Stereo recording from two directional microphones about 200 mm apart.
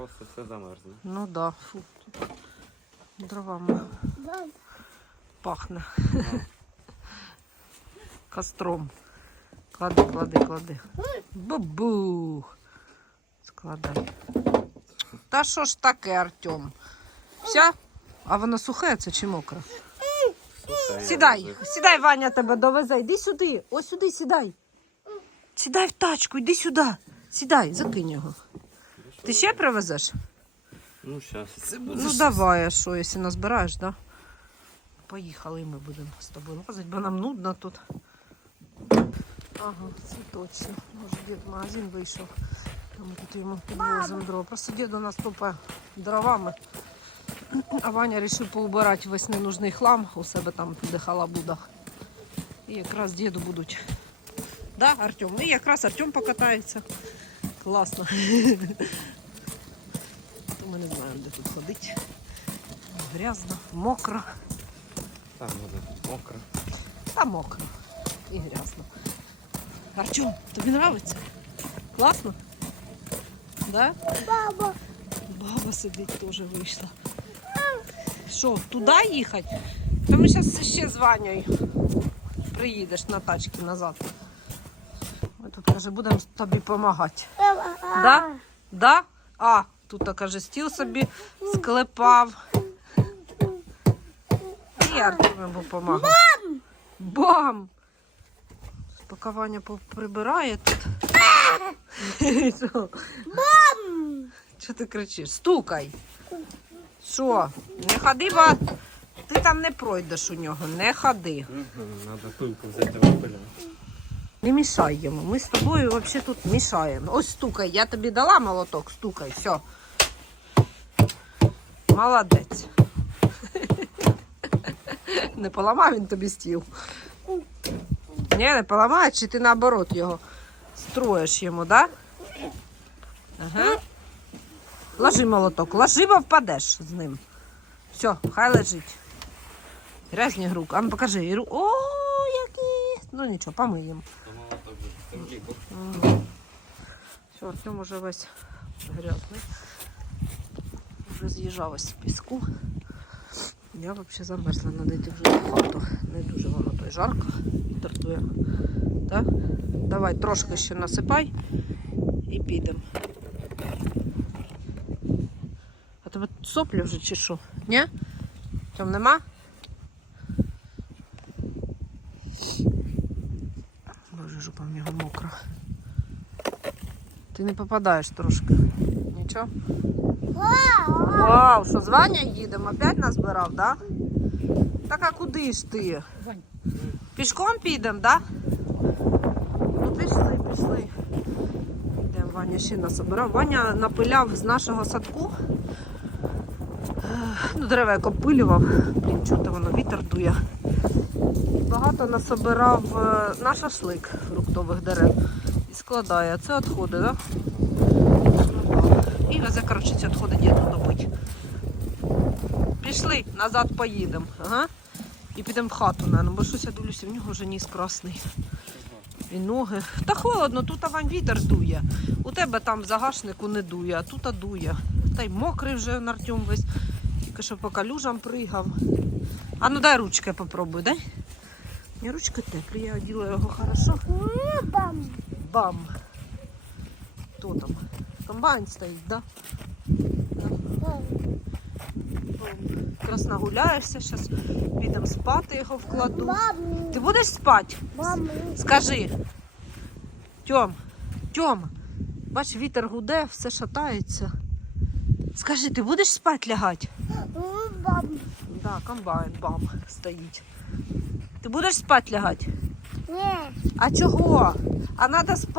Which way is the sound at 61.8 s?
35° left (ahead or behind).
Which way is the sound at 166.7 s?
10° right (ahead or behind).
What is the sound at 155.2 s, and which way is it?
Skateboard, centre (ahead or behind).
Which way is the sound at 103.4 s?
Centre (ahead or behind).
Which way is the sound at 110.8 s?
5° right (ahead or behind).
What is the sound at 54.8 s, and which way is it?
Speech, 40° left (ahead or behind).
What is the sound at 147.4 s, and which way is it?
Speech, 5° right (ahead or behind).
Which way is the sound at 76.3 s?
30° left (ahead or behind).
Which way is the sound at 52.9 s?
30° left (ahead or behind).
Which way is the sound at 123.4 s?
10° left (ahead or behind).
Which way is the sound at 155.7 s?
15° right (ahead or behind).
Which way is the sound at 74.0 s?
Centre (ahead or behind).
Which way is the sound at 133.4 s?
25° left (ahead or behind).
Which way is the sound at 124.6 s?
10° left (ahead or behind).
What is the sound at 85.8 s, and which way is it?
Speech, 15° left (ahead or behind).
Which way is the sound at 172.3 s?
45° right (ahead or behind).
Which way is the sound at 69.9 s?
30° left (ahead or behind).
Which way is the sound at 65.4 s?
15° left (ahead or behind).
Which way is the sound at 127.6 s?
50° right (ahead or behind).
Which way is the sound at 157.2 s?
30° right (ahead or behind).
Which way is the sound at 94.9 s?
10° left (ahead or behind).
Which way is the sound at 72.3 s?
35° left (ahead or behind).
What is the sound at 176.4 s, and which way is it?
Vehicle, 10° right (ahead or behind).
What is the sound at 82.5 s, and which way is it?
Speech, 30° left (ahead or behind).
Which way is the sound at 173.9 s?
10° right (ahead or behind).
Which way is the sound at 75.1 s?
5° right (ahead or behind).